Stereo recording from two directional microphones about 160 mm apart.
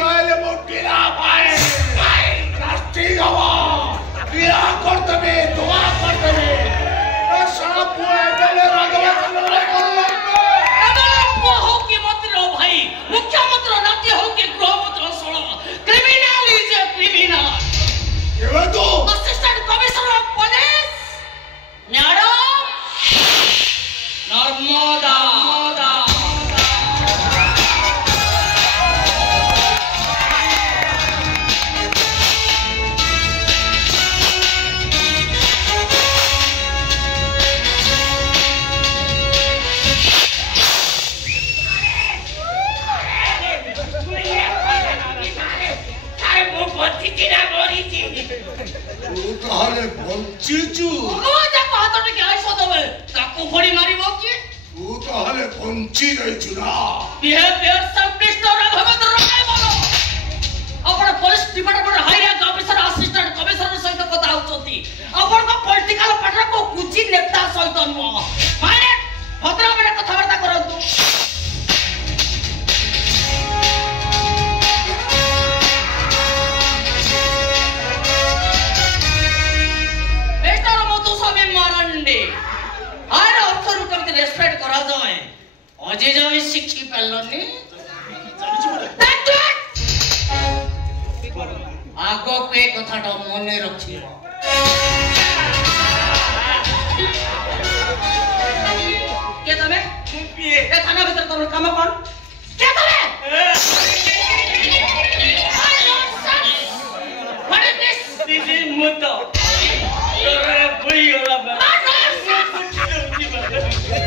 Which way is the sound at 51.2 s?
50° right (ahead or behind).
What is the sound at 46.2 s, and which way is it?
Music, 50° right (ahead or behind).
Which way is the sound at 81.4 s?
55° right (ahead or behind).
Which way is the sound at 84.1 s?
55° right (ahead or behind).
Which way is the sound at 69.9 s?
50° right (ahead or behind).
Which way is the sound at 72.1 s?
50° right (ahead or behind).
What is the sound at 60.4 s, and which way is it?
Music, 55° right (ahead or behind).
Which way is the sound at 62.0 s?
50° right (ahead or behind).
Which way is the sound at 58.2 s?
55° right (ahead or behind).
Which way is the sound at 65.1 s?
50° right (ahead or behind).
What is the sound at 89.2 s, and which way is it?
Music, 60° right (ahead or behind).